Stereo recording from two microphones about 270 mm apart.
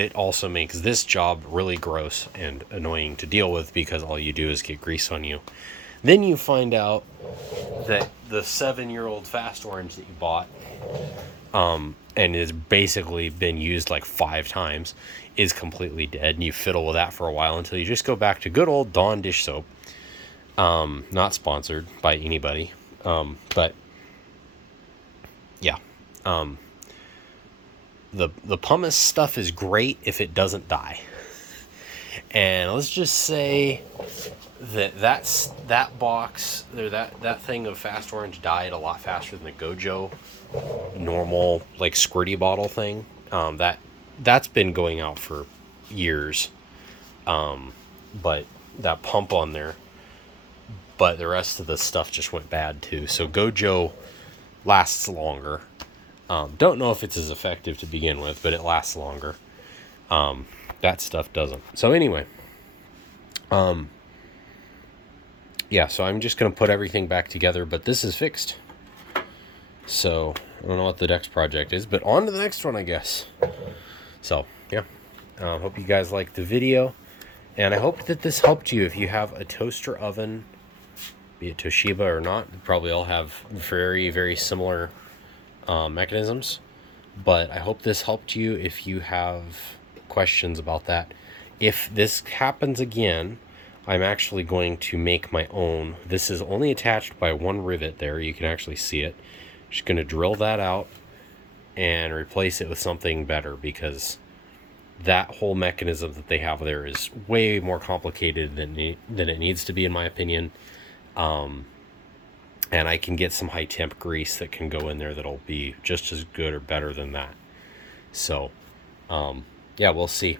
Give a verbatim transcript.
It also makes this job really gross and annoying to deal with because all you do is get grease on you. Then you find out that the seven-year-old Fast Orange that you bought, um, and has basically been used like five times, is completely dead. And you fiddle with that for a while until you just go back to good old Dawn dish soap. Um, not sponsored by anybody, um, but yeah. Um, the the pumice stuff is great if it doesn't die. And let's just say that that's, that box, or that, that thing of Fast Orange died a lot faster than the Gojo normal, like, squirty bottle thing. Um, that, that's been going out for years. Um, but that pump on there, but the rest of the stuff just went bad too. So Gojo lasts longer. Um, don't know if it's as effective to begin with, but it lasts longer. Um, that stuff doesn't. So anyway, um, yeah, so I'm just going to put everything back together, but this is fixed. So I don't know what the next project is, but on to the next one, I guess. So yeah, uh, hope you guys liked the video, and I hope that this helped you if you have a toaster oven, be it Toshiba or not. Probably all have very, very similar uh, mechanisms, but I hope this helped you if you have questions about that. If this happens again, I'm actually going to make my own. This is only attached by one rivet there. You can actually see it. Just going to drill that out and replace it with something better, because that whole mechanism that they have there is way more complicated than it, than it needs to be, in my opinion. Um, and I can get some high temp grease that can go in there that'll be just as good or better than that. So, um, yeah, we'll see.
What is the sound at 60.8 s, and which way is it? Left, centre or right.
Speech, centre.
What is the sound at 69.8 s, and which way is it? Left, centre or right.
Speech, centre.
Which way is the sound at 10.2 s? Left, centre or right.
Left.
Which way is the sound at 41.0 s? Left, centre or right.
Centre.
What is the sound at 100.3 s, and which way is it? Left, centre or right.
Speech, centre.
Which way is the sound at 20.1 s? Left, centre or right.
Centre.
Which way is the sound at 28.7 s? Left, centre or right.
Centre.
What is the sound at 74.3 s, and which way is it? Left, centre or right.
Speech, centre.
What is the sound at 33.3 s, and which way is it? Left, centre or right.
Speech, centre.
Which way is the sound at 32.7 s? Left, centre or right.
Right.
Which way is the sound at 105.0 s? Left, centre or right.
Centre.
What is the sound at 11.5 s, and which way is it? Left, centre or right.
Speech, centre.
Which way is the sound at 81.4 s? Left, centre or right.
Centre.